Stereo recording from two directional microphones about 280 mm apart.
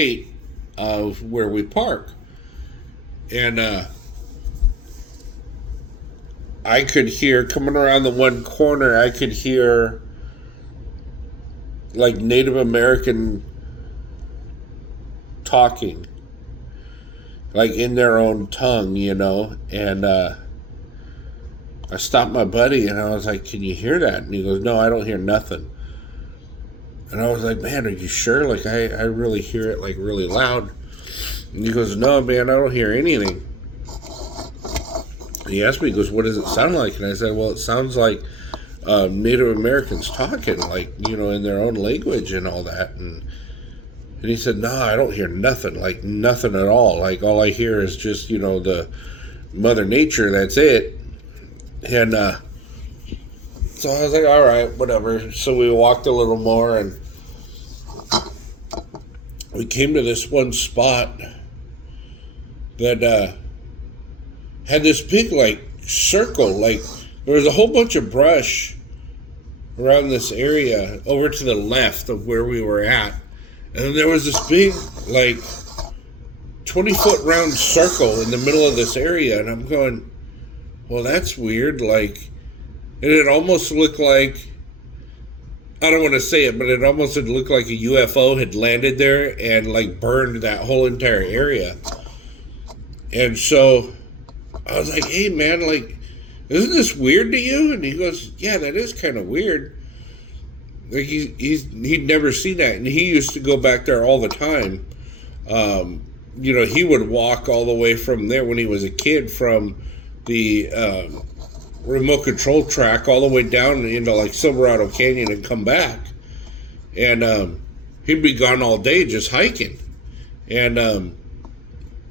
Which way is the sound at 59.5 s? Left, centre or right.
Left.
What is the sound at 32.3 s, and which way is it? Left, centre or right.
Speech, left.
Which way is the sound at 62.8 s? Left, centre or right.
Left.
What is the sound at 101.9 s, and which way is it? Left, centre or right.
Speech, left.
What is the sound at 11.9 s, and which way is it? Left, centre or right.
A man's voice, left.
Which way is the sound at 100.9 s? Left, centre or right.
Left.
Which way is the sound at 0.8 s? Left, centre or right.
Left.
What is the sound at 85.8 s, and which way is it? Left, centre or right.
A man's voice, left.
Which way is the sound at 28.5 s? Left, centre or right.
Centre.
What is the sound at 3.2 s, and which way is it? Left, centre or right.
A man's voice, left.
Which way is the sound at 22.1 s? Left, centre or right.
Centre.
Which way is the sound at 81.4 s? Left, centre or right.
Left.